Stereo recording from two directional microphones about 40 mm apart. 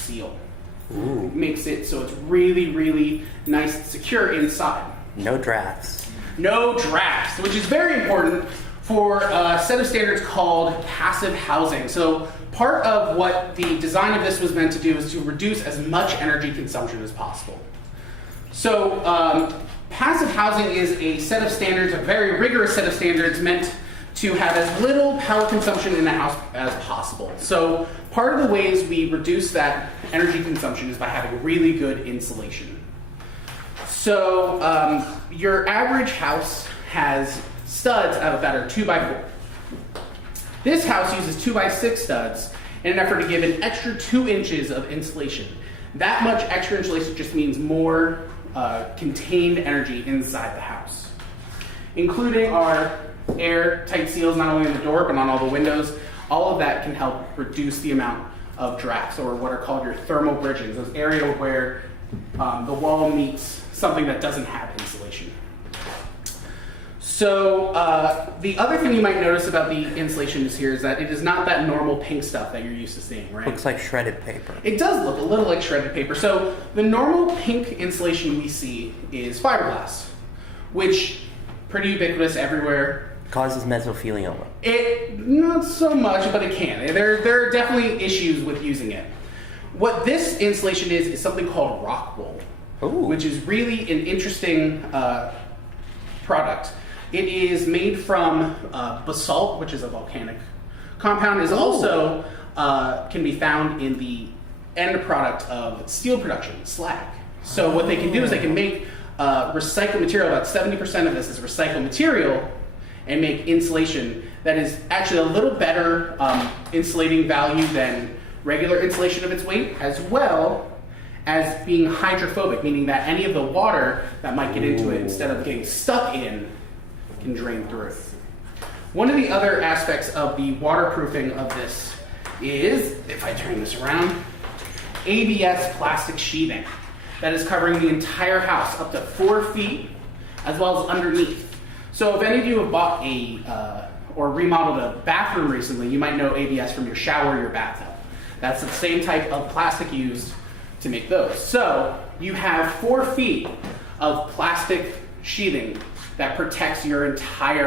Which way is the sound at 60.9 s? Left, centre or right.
Right.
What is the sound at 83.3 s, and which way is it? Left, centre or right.
Speech, centre.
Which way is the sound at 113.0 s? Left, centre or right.
Centre.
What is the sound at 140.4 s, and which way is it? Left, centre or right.
A man's voice, right.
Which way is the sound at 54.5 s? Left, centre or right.
Right.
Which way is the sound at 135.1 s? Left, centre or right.
Right.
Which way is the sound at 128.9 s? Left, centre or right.
Right.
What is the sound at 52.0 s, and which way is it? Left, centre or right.
Speech, right.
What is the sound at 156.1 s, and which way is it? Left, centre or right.
A man's voice, right.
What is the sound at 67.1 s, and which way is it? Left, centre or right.
Speech, centre.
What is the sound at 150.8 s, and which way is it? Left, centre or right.
A man's voice, right.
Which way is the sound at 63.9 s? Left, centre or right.
Right.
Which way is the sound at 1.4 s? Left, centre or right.
Right.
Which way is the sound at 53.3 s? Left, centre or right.
Right.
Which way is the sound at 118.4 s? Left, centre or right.
Right.